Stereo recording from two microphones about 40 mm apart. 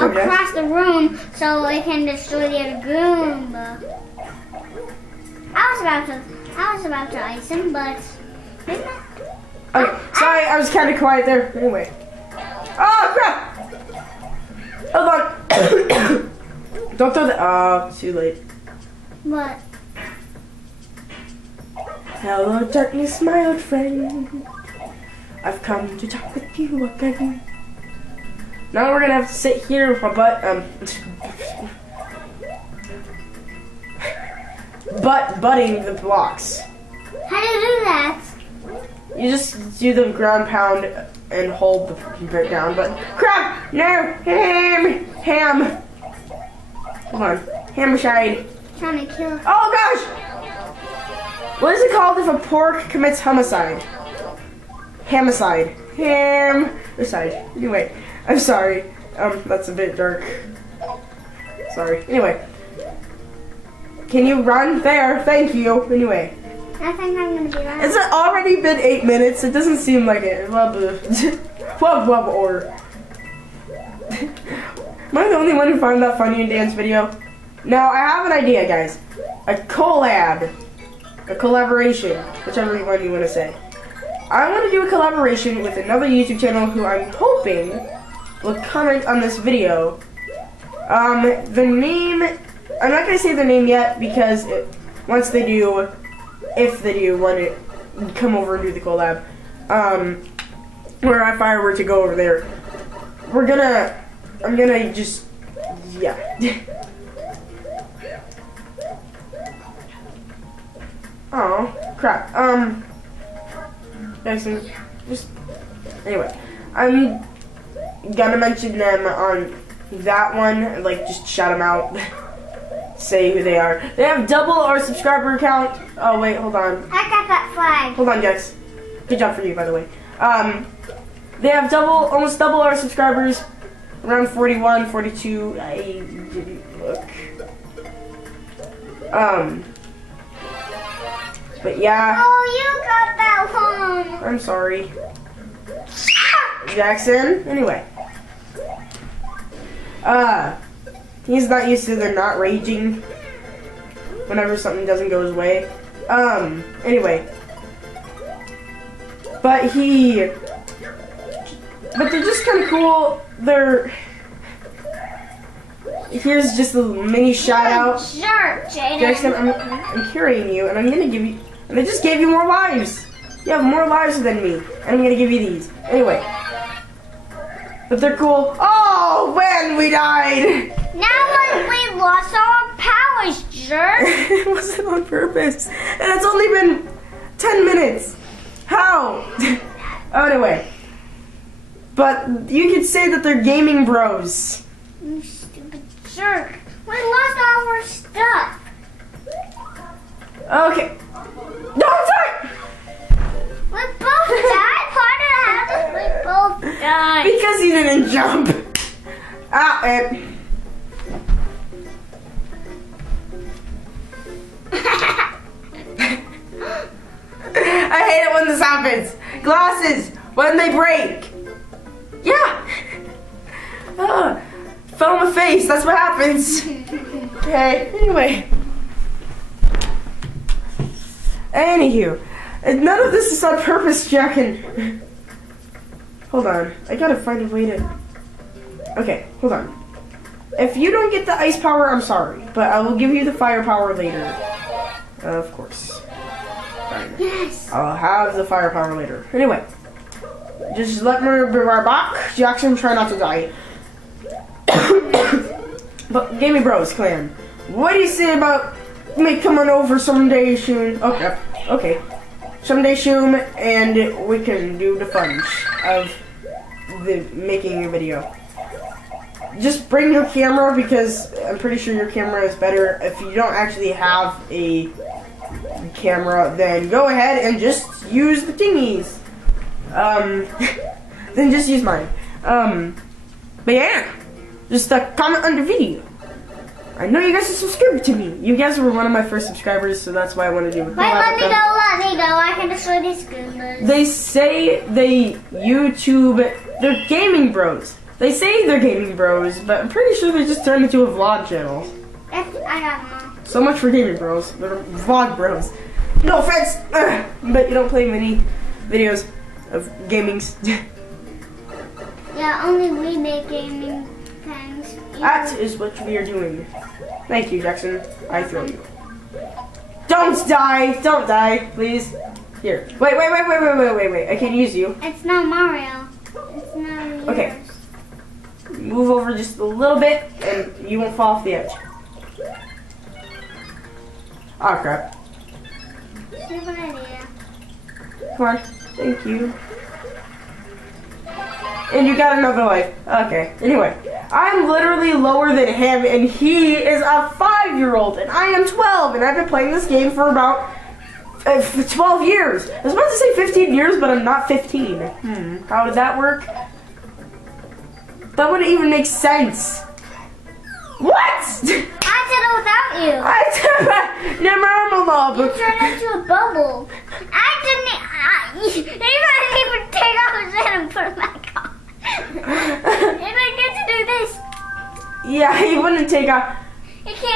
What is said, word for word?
across the room so it can destroy the other Goomba. I was about to, I was about to ice him, but didn't I? Okay, sorry, I was kind of quiet there. Anyway. Oh crap! Hold on. Don't throw the. Oh, it's too late. What? Hello, darkness, my old friend. I've come to talk with you again. Now we're gonna have to sit here with my butt. Um. butt butting the blocks. How do you do that? You just do the ground pound and hold the down button. Crap! No! Ham! Ham! Come on. Hammershine. Trying to kill. Oh gosh! What is it called if a pork commits homicide? Homicide. Ham-icide. Anyway, I'm sorry. Um, that's a bit dark. Sorry. Anyway. Can you run? There. Thank you. Anyway. I think I'm gonna be right. It's already been eight minutes. It doesn't seem like it. Wub wub wub or. Am I the only one who found that funny in Dan's video? Now I have an idea, guys. A collab, a collaboration, whichever one you want to say. I want to do a collaboration with another YouTube channel who I'm hoping will comment on this video. Um, the name. I'm not gonna say the name yet because it, once they do. If they do want to come over and do the collab, um, or if I were to go over there, we're gonna, I'm gonna just, yeah. Oh, crap. Um, just, anyway, I'm gonna mention them on that one, like, just shout them out. Say who they are. They have double our subscriber count. Oh wait, hold on. I got that flag. Hold on, Dex. Good job for you, by the way. Um, they have double, almost double our subscribers. Around forty-one, forty-two. I didn't look. Um, but yeah. Oh, you got that one. I'm sorry, Jackson. Anyway. Uh. He's not used to the not raging whenever something doesn't go his way. Um, anyway. But he... But they're just kind of cool. They're... Here's just a mini shout out. Sure, Jaden. I'm, I'm carrying you, and I'm going to give you... And I just gave you more lives. You have more lives than me. And I'm going to give you these. Anyway. But they're cool. Oh, when we died! Now we lost our powers, jerk! It wasn't on purpose. And it's only been ten minutes. How? Oh, anyway. But you could say that they're gaming bros. You stupid jerk. We lost all our stuff. Okay. No, sorry! We both died? Harder, how did we both die? Because you didn't jump. Ah, it. I hate it when this happens. Glasses, when they break. Yeah. Oh, fell on my face, that's what happens. Okay, anyway. Anywho, none of this is on purpose, Jack, and... Hold on, I gotta find a way to... Okay, hold on. If you don't get the ice power, I'm sorry, but I will give you the fire power later. Uh, of course. Fine. Yes! I'll have the fire power later. Anyway, just let me be right back. Jackson, try not to die. But Gaming Bros Clan, what do you say about me coming over someday soon? Okay, okay. Someday soon, and we can do the fun of the making a video. Just bring your camera, because I'm pretty sure your camera is better. If you don't actually have a camera, then go ahead and just use the thingies. Um, then just use mine. Um, but yeah, just uh, comment on the video. I know you guys are subscribed to me. You guys were one of my first subscribers, so that's why I want to do it. Wait, let me go, let me go. I can destroy these gooners. They say they YouTube, they're gaming bros. They say they're gaming bros, but I'm pretty sure they just turned into a vlog channel. I don't know. So much for gaming bros. They're vlog bros. No offense, uh, but you don't play many videos of gamings. Yeah, only we make gaming things. That is what we are doing. Thank you, Jackson. I throw you. Don't die! Don't die, please. Here. Wait, wait, wait, wait, wait, wait, wait, wait. I can use you. It's not Mario. It's not yours. Okay. Move over just a little bit, and you won't fall off the edge. Oh, crap. Stupid idea. Come on. Thank you. And you got another life. Okay. Anyway, I'm literally lower than him, and he is a five-year-old, and I am twelve, and I've been playing this game for about uh, twelve years. I was about to say fifteen years, but I'm not fifteen. Hmm. How would that work? That wouldn't even make sense. What? I did it without you. I did it. Your marmalade. You turned into a bubble. I didn't. I, you didn't even take off his head and put it back on. You didn't get to do this. Yeah, he wouldn't take off. You can't.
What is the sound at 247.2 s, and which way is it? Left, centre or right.
Speech, left.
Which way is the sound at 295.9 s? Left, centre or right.
Right.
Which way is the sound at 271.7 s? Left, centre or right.
Right.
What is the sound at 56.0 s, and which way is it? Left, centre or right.
Speech, right.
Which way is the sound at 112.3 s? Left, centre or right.
Right.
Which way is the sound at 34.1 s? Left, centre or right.
Centre.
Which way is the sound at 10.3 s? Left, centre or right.
Right.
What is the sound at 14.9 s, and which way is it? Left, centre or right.
Speech, right.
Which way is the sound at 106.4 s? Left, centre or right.
Right.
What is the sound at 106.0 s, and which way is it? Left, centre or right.
Speech, right.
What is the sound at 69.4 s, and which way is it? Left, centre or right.
A woman's voice, right.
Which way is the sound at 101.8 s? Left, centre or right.
Right.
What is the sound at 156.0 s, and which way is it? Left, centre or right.
Speech, right.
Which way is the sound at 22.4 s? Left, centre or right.
Centre.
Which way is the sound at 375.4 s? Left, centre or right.
Right.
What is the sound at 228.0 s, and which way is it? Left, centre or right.
A woman's voice, right.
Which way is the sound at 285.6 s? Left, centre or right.
Right.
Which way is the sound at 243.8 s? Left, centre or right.
Right.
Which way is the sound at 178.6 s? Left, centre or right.
Right.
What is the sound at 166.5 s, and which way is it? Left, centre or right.
A woman's voice, right.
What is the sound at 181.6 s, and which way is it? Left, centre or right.
Child singing, centre.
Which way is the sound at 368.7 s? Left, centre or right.
Left.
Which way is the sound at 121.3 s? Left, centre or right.
Right.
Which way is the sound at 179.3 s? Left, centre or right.
Right.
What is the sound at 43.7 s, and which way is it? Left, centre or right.
Speech, right.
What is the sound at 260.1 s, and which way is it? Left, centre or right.
Speech, right.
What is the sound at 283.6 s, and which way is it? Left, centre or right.
A woman's voice, right.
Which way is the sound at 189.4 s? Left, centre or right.
Right.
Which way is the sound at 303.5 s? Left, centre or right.
Right.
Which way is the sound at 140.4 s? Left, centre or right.
Centre.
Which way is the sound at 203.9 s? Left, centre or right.
Left.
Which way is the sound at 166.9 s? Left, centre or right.
Right.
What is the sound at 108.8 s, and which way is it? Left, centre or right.
Tick-tock, right.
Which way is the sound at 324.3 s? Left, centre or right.
Right.